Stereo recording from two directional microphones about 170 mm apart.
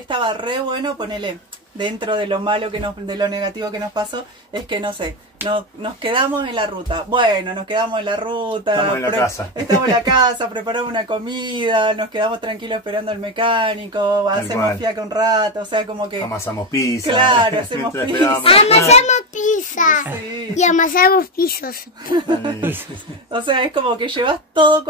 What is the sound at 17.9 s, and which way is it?
Speech, 15° left (ahead or behind).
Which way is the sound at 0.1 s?
30° right (ahead or behind).